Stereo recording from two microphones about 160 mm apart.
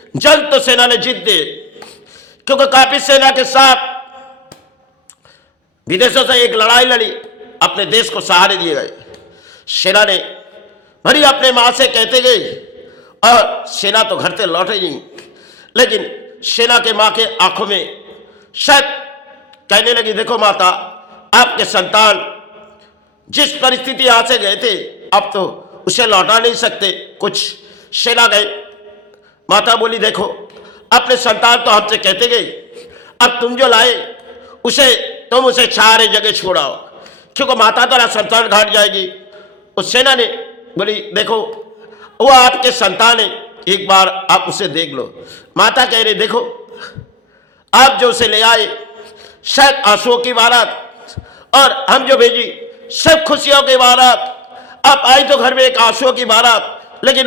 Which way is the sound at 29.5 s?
15° left (ahead or behind).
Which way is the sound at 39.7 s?
10° left (ahead or behind).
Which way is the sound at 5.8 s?
10° left (ahead or behind).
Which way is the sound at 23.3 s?
15° left (ahead or behind).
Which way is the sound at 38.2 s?
20° left (ahead or behind).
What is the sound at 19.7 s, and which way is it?
A man's voice, 15° left (ahead or behind).